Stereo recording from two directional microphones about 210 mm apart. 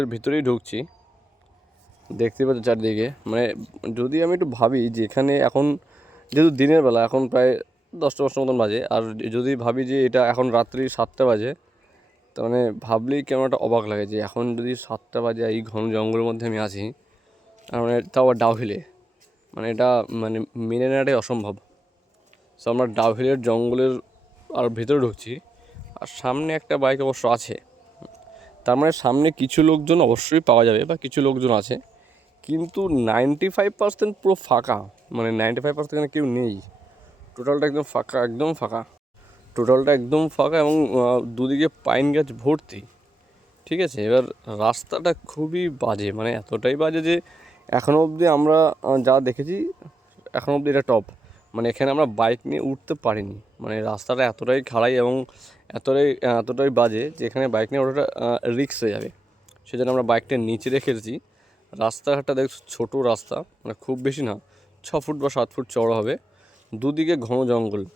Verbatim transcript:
ভিতরেই ঢুকছি, দেখতে পাচ্ছি চারদিকে। মানে যদি আমি একটু ভাবি যে এখানে এখন যেহেতু দিনের বেলা, এখন প্রায় দশটা দশটা মতন বাজে, আর যদি ভাবি যে এটা এখন রাত্রি সাতটা বাজে, তার মানে ভাবলেই কেমন একটা অবাক লাগে যে এখন যদি সাতটা বাজে এই ঘন জঙ্গলের মধ্যে আমি আছি, আর মানে তাও আবার ডাউহিলে, মানে এটা মানে মেনে নেওয়াটাই অসম্ভব। সো আমরা ডাউহিলের জঙ্গলের আর ভেতরে ঢুকছি, আর সামনে একটা বাইক অবশ্য আছে, তার মানে সামনে কিছু লোকজন অবশ্যই পাওয়া যাবে বা কিছু লোকজন আছে, কিন্তু নাইনটি ফাইভ পার্সেন্ট পুরো ফাঁকা। মানে নাইনটি ফাইভ পার্সেন্ট এখানে কেউ নেই, টোটালটা একদম ফাঁকা, একদম ফাঁকা, টোটালটা একদম ফাঁকা এবং দুদিকে পাইন গাছ ভর্তি। ঠিক আছে, এবার রাস্তাটা খুবই বাজে, মানে এতটাই বাজে যে এখনও অবধি আমরা যা দেখেছি এখনও অবধি এটা টপ। মানে এখানে আমরা বাইক নিয়ে উঠতে পারিনি, মানে রাস্তাটা এতটাই খাড়াই এবং এতটাই এতটাই বাজে যে এখানে বাইক নিয়ে ওঠাটা রিস্ক হয়ে যাবে। সেজন্য আমরা বাইকটা নিচে রেখেছি। রাস্তাঘাটটা দেখ ছোটো রাস্তা, মানে খুব বেশি না, ছ ফুট বা সাত ফুট চওড়া হবে, দুদিকে ঘন জঙ্গল।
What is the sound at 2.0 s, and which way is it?
A man's voice, 5° right (ahead or behind).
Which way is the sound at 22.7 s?
Centre (ahead or behind).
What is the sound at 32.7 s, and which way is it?
Speech, centre (ahead or behind).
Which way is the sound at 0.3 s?
5° left (ahead or behind).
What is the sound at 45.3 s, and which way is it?
Speech, centre (ahead or behind).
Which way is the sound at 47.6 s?
15° right (ahead or behind).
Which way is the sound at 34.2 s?
20° right (ahead or behind).